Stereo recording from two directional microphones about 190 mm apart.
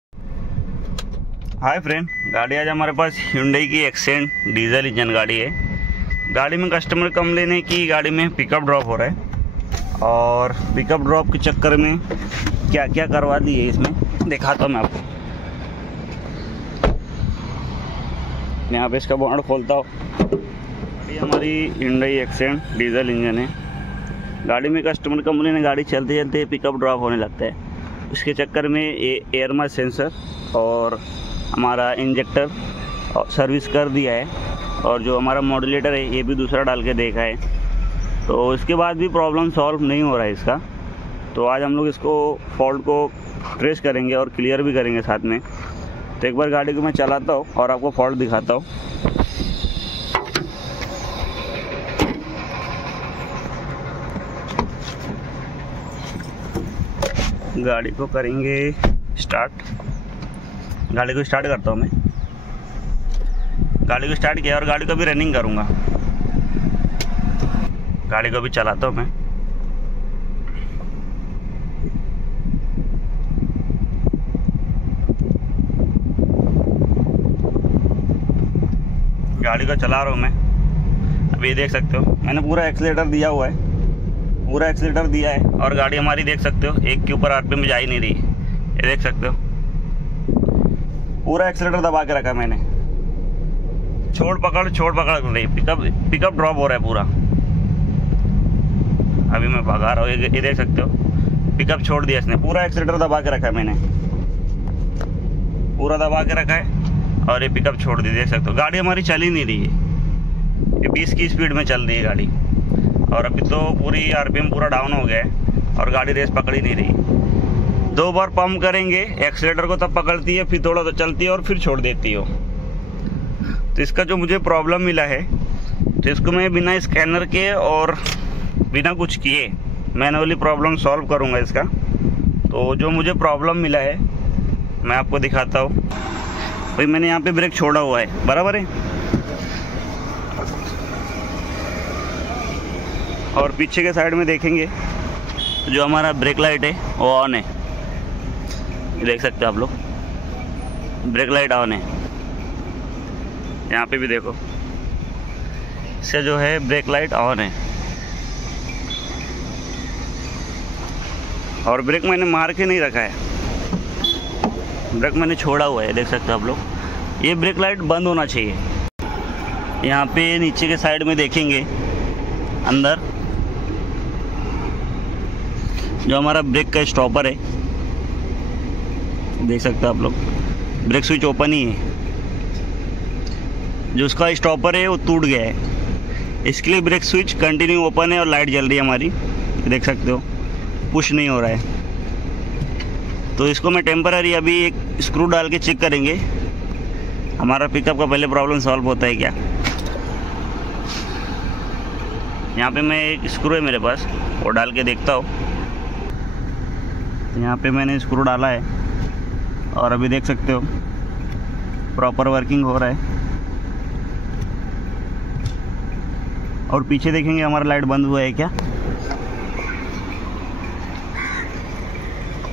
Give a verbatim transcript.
Hi friend, गाड़ी आज हमारे पास Hyundai की एक्सेंट डीजल इंजन गाड़ी है। गाड़ी में कस्टमर कम लेने की गाड़ी में पिकअप ड्रॉप हो रहा है और पिकअप ड्रॉप के चक्कर में क्या क्या करवा दिए इसमें दिखाता हूँ मैं आपको। यहाँ पे इसका बोनट खोलता हूँ। गाड़ी हमारी Hyundai एक्सेंट डीजल इंजन है। गाड़ी में कस्टमर कम लेने गाड़ी चलते चलते पिकअप ड्रॉप होने लगता है। उसके चक्कर में एयर मास सेंसर और हमारा इंजेक्टर सर्विस कर दिया है और जो हमारा मॉड्यूलेटर है ये भी दूसरा डाल के देखा है, तो इसके बाद भी प्रॉब्लम सॉल्व नहीं हो रहा है इसका। तो आज हम लोग इसको फॉल्ट को ट्रेस करेंगे और क्लियर भी करेंगे साथ में। तो एक बार गाड़ी को मैं चलाता हूँ और आपको फॉल्ट दिखाता हूँ। गाड़ी को करेंगे स्टार्ट। गाड़ी को स्टार्ट करता हूँ मैं। गाड़ी को स्टार्ट किया और गाड़ी को भी रनिंग करूँगा। गाड़ी को भी चलाता हूँ मैं। गाड़ी को चला रहा हूँ मैं। अभी देख सकते हो मैंने पूरा एक्सीलेटर दिया हुआ है, पूरा एक्सीलेटर दिया है और गाड़ी हमारी देख सकते हो एक के ऊपर आरपीएम में जा ही नहीं रही है। ये देख सकते हो पूरा एक्सीलेटर दबा के रखा मैंने। छोड़ पकड़ छोड़ पकड़ रही, पिकअप पिकअप ड्रॉप हो रहा है पूरा। अभी मैं भगा रहा हूँ, ये देख सकते हो पिकअप छोड़ दिया इसने। पूरा एक्सीलेटर दबा के रखा है मैंने, पूरा दबा के रखा है और ये पिकअप छोड़ दी। देख सकते हो गाड़ी हमारी चल ही नहीं रही है। ये बीस की स्पीड में चल रही है गाड़ी और अभी तो पूरी आरपीएम पूरा डाउन हो गया है और गाड़ी रेस पकड़ ही नहीं रही। दो बार पंप करेंगे एक्सीलेटर को तब पकड़ती है, फिर थोड़ा तो चलती है और फिर छोड़ देती हो। तो इसका जो मुझे प्रॉब्लम मिला है तो इसको मैं बिना स्कैनर के और बिना कुछ किए मैनुअली प्रॉब्लम सॉल्व करूंगा इसका। तो जो मुझे प्रॉब्लम मिला है मैं आपको दिखाता हूँ। भाई मैंने यहाँ पे ब्रेक छोड़ा हुआ है, बराबर है, और पीछे के साइड में देखेंगे तो जो हमारा ब्रेक लाइट है वो ऑन है। देख सकते हो आप लोग ब्रेक लाइट ऑन है। यहाँ पे भी देखो इससे जो है ब्रेक लाइट ऑन है और ब्रेक मैंने मार के नहीं रखा है, ब्रेक मैंने छोड़ा हुआ है। देख सकते हो आप लोग ये ब्रेक लाइट बंद होना चाहिए। यहाँ पे नीचे के साइड में देखेंगे अंदर जो हमारा ब्रेक का स्टॉपर है, देख सकते हो आप लोग ब्रेक स्विच ओपन ही है। जो उसका स्टॉपर है वो टूट गया है, इसके लिए ब्रेक स्विच कंटिन्यू ओपन है और लाइट जल रही है हमारी। देख सकते हो पुश नहीं हो रहा है। तो इसको मैं टेम्पररी अभी एक स्क्रू डाल के चेक करेंगे हमारा पिकअप का पहले प्रॉब्लम सॉल्व होता है क्या। यहाँ पे मैं एक स्क्रू है मेरे पास, वो डाल के देखता हूँ। यहाँ पे मैंने स्क्रू डाला है और अभी देख सकते हो प्रॉपर वर्किंग हो रहा है। और पीछे देखेंगे हमारा लाइट बंद हुआ है क्या।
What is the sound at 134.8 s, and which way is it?
Speech, centre (ahead or behind).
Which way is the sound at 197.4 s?
Centre (ahead or behind).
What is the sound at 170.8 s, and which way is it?
Speech, 5° left (ahead or behind).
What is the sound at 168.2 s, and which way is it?
Speech, 5° left (ahead or behind).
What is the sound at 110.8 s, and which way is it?
Speech, 10° left (ahead or behind).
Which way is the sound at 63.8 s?
5° left (ahead or behind).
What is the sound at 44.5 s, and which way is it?
Speech, 10° left (ahead or behind).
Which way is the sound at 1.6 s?
Centre (ahead or behind).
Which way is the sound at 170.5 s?
15° left (ahead or behind).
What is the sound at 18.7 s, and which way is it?
Speech, 20° left (ahead or behind).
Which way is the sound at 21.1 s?
5° left (ahead or behind).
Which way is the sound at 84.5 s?
15° left (ahead or behind).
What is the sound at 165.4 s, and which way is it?
Speech, 5° right (ahead or behind).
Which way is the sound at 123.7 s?
15° left (ahead or behind).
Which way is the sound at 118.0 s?
15° left (ahead or behind).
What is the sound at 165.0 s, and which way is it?
Speech, 10° left (ahead or behind).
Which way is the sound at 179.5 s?
Centre (ahead or behind).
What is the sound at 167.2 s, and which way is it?
Speech, 10° left (ahead or behind).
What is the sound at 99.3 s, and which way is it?
Speech, 5° left (ahead or behind).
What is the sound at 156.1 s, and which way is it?
Speech, 5° left (ahead or behind).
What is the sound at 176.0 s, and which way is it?
Speech, centre (ahead or behind).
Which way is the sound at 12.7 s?
5° right (ahead or behind).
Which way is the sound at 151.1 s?
15° right (ahead or behind).